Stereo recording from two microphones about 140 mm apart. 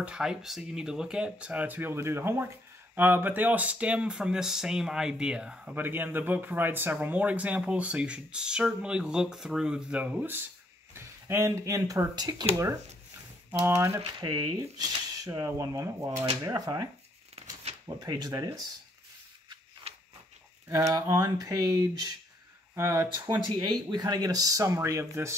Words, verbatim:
types that you need to look at uh, to be able to do the homework, uh, but they all stem from this same idea. But again, the book provides several more examples, so you should certainly look through those. And in particular, on page, uh, one moment while I verify what page that is. Uh, on page uh, twenty-eight, we kind of get a summary of this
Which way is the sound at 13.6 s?
20° right (ahead or behind).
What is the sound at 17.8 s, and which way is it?
Speech, 25° right (ahead or behind).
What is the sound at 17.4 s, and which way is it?
Shuffling cards, 50° right (ahead or behind).